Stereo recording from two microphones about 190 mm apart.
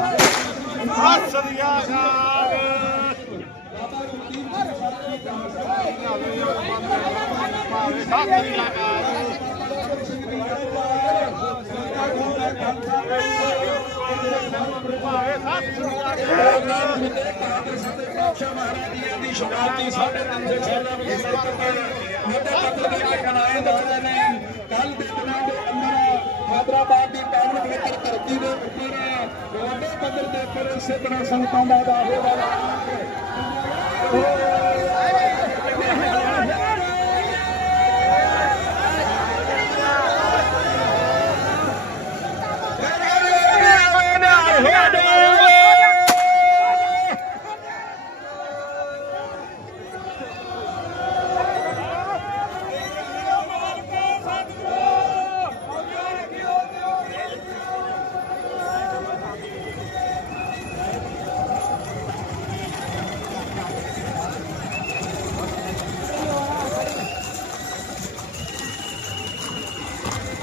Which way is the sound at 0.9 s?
35° right (ahead or behind).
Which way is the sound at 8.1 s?
30° right (ahead or behind).